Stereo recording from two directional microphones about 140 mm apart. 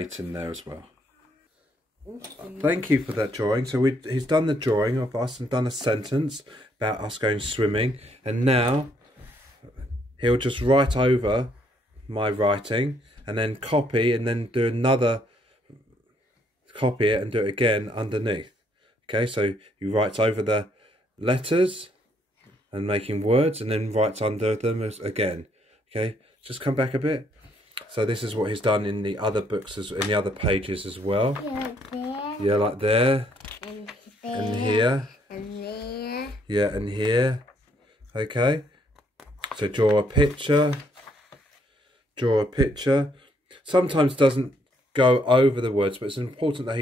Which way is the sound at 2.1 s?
15° right (ahead or behind).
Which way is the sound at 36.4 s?
30° right (ahead or behind).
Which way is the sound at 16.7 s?
35° right (ahead or behind).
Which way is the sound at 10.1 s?
35° right (ahead or behind).